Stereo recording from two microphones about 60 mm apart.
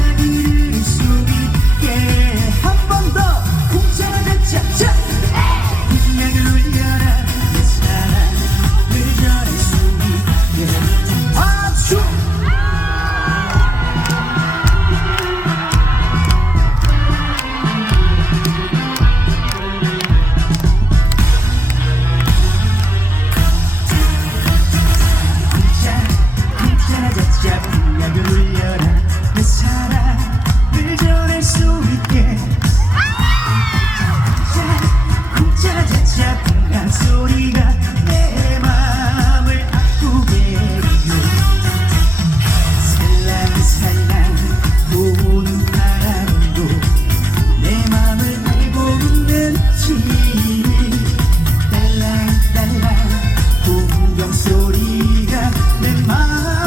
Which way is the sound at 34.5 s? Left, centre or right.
Right.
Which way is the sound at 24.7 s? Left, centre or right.
Right.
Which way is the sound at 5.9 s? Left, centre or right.
Right.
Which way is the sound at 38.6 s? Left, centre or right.
Right.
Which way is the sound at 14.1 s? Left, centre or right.
Right.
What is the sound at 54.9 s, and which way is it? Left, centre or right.
Music, right.